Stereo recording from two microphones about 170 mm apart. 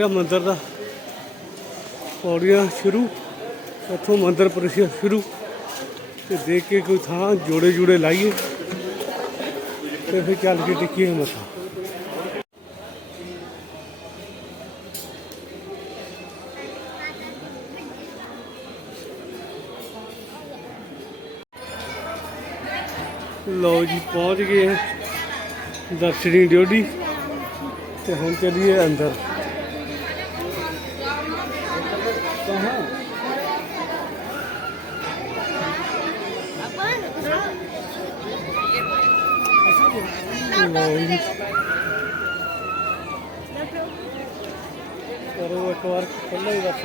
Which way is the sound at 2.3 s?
10° left (ahead or behind).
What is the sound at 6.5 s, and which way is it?
Speech, 5° left (ahead or behind).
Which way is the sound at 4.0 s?
10° left (ahead or behind).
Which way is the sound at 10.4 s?
15° left (ahead or behind).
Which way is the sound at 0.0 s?
10° left (ahead or behind).